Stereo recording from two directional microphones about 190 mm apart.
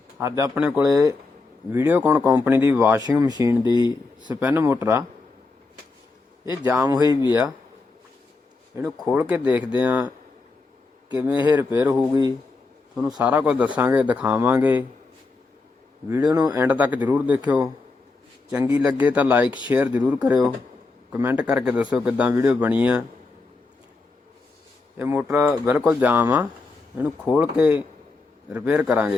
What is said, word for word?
ਅੱਜ ਆਪਣੇ ਕੋਲੇ ਵੀਡੀਓਕॉन ਕੰਪਨੀ ਦੀ ਵਾਸ਼ਿੰਗ ਮਸ਼ੀਨ ਦੀ ਸਪਿਨ ਮੋਟਰ ਆ। ਇਹ ਜਾਮ ਹੋਈ ਵੀ ਆ। ਇਹਨੂੰ ਖੋਲ ਕੇ ਦੇਖਦੇ ਆ ਕਿਵੇਂ ਇਹ ਰਿਪੇਅਰ ਹੋਊਗੀ। ਤੁਹਾਨੂੰ ਸਾਰਾ ਕੁਝ ਦੱਸਾਂਗੇ, ਦਿਖਾਵਾਂਗੇ। ਵੀਡੀਓ ਨੂੰ ਐਂਡ ਤੱਕ ਜ਼ਰੂਰ ਦੇਖਿਓ। ਚੰਗੀ ਲੱਗੇ ਤਾਂ ਲਾਈਕ ਸ਼ੇਅਰ ਜ਼ਰੂਰ ਕਰਿਓ। ਕਮੈਂਟ ਕਰਕੇ ਦੱਸਿਓ ਕਿੱਦਾਂ ਵੀਡੀਓ ਬਣੀ ਆ। ਇਹ ਮੋਟਰ ਬਿਲਕੁਲ ਜਾਮ ਆ। ਇਹਨੂੰ ਖੋਲ ਕੇ ਰਿਪੇਅਰ ਕਰਾਂਗੇ।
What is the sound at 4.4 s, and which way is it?
Speech, 10° right (ahead or behind).